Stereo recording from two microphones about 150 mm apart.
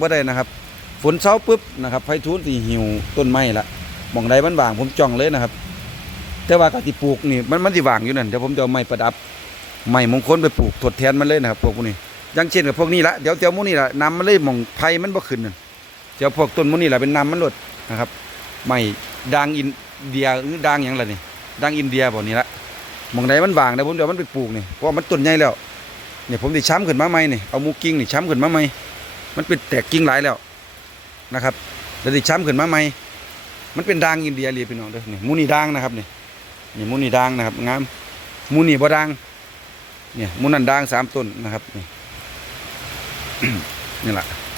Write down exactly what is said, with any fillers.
บ่ได้นะครับฝนเช้าปุ๊บนะครับไฟทูนสีหิวต้นไม้ละมองใดมันบางผมจ้องเลยนะครับแต่ว่ากะที่ปลูกนี่มันมันสิวางอยู่นั่นเดี๋ยวผมจะเอาไม้ประดับไม้มงคลไปปลูกทดแทนมันเลยนะครับพวกนี้อย่างเช่นกับพวกนี้ละเดี๋ยวเจ้ามุนี่ละน้ำมันเลยมองไผ่มันบ่ขึ้นนั่นเจ้าพวกต้นมุนี่ละเป็นน้ำมันหลดนะครับไม้ด่างอินเดียหรือด่างอย่างไรนี่ด่างอินเดียบ่นี่ละมองใดมันบางเดี๋ยวผมเดี๋ยวมันไปปลูกนี่เพราะมันต้นใหญ่แล้วเนี่ยผมได้ช้ำขึ้นมาใหม่นี่เอามูกิ้งนี่ช้ำขึ้นมาใหม่มันเป็นแตกกิ่งหลายแล้วนะครับเดี๋ยวได้ช้ำขึ้นมาใหม่มันเป็นด่างอินเดียเลยพี่น้องเด้อนี่มูนี่ด่างนะครับนี่นี่มูนี่ด่างนะครับงามมูนี่บ่ด่างเนี่ยมูนั่นด่างสามต้นนะครับนี่ นี่แหละ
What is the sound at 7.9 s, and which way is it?
Speech, 10° left (ahead or behind).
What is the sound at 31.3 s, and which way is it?
Speech, 20° left (ahead or behind).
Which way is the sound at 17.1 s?
15° left (ahead or behind).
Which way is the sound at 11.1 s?
25° left (ahead or behind).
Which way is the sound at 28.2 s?
10° right (ahead or behind).